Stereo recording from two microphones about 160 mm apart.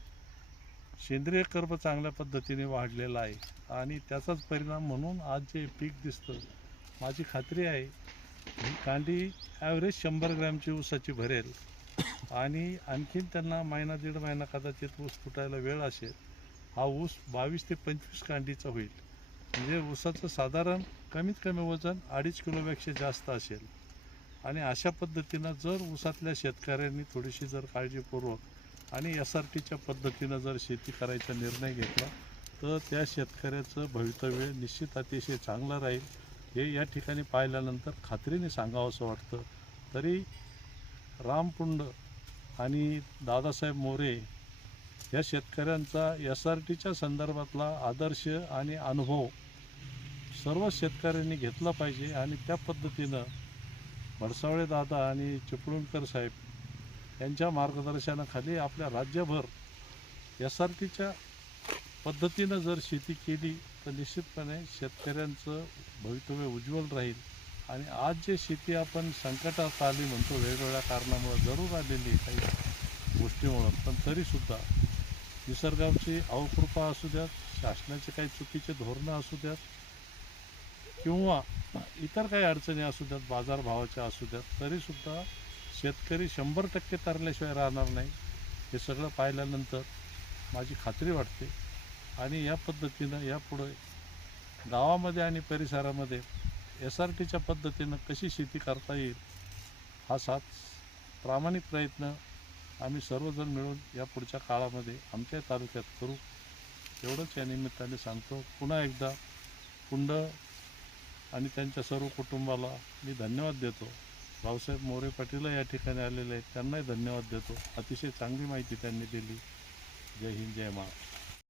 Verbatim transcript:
सेंद्रिय कर्ब चांगल्या पद्धतीने वाढलेला आहे आणि त्याचाच परिणाम म्हणून आज जे पीक दिसतं, माझी खात्री आहे ही कांडी ॲव्हरेज शंभर ग्रॅमची ऊसाची भरेल आणि आणखीन त्यांना महिना दीड महिना कदाचित ऊस फुटायला वेळ असेल. हा ऊस बावीस ते पंचवीस कांडीचा होईल. म्हणजे ऊसाचं साधारण कमीत कमी वजन अडीच किलोपेक्षा जास्त असेल. आणि अशा पद्धतीनं जर ऊसातल्या शेतकऱ्यांनी थोडीशी जर काळजीपूर्वक आणि एस आर टीच्या पद्धतीनं जर शेती करायचा निर्णय घेतला तर त्या शेतकऱ्याचं भवितव्य निश्चित अतिशय चांगलं राहील. हे या ठिकाणी पाहिल्यानंतर खात्रीने सांगावं असं वाटतं. तरी रामपुंड आणि दादासाहेब मोरे या शेतकऱ्यांचा एस आर टीच्या संदर्भातला आदर्श आणि अनुभव सर्व शेतकऱ्यांनी घेतला पाहिजे आणि त्या पद्धतीनं भडसावळे दादा आणि चिपळूणकर साहेब यांच्या मार्गदर्शनाखाली आपल्या राज्यभर एस आर टीच्या पद्धतीनं जर शेती केली तर निश्चितपणे शेतकऱ्यांचं भवितव्य उज्ज्वल राहील. आणि आज जे शेती आपण संकटात आली म्हणतो, वेगवेगळ्या कारणामुळे जरूर आलेली काही गोष्टीमुळं, पण तरीसुद्धा निसर्गाची अवकृपा असू द्यात, शासनाचे काही चुकीचे धोरणं असू द्यात किंवा इतर काही अडचणी असू द्यात, बाजारभावाच्या असू द्यात, तरीसुद्धा शेतकरी शंभर टक्के तरल्याशिवाय राहणार नाही. हे सगळं पाहिल्यानंतर माझी खात्री वाटते. आणि या पद्धतीनं यापुढे गावामध्ये आणि परिसरामध्ये एस आर टीच्या पद्धतीनं कशी शेती करता येईल हा साथ प्रामाणिक प्रयत्न आम्ही सर्वजण मिळून या पुढच्या काळामध्ये आमच्या तालुक्यात करू, एवढंच या निमित्ताने सांगतो. पुन्हा एकदा पुंड आणि त्यांच्या सर्व कुटुंबाला मी धन्यवाद देतो. भाऊसाहेब मोरे पाटील या ठिकाणी आलेले आहेत, त्यांनाही धन्यवाद देतो. अतिशय चांगली माहिती त्यांनी दिली. जय हिंद, जय महाराष्ट्र.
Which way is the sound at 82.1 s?
45° left (ahead or behind).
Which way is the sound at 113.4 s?
45° left (ahead or behind).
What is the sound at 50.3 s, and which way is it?
Speech, 35° left (ahead or behind).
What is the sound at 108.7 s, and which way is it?
Speech, 35° left (ahead or behind).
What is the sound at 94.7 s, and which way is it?
Speech, 35° left (ahead or behind).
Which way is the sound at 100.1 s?
35° left (ahead or behind).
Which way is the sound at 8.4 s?
90° left.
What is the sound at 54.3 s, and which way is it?
Speech, 40° left (ahead or behind).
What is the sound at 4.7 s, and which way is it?
Speech, 25° left (ahead or behind).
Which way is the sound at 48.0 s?
40° left (ahead or behind).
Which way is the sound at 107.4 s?
35° left (ahead or behind).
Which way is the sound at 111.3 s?
40° left (ahead or behind).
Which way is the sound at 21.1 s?
40° left (ahead or behind).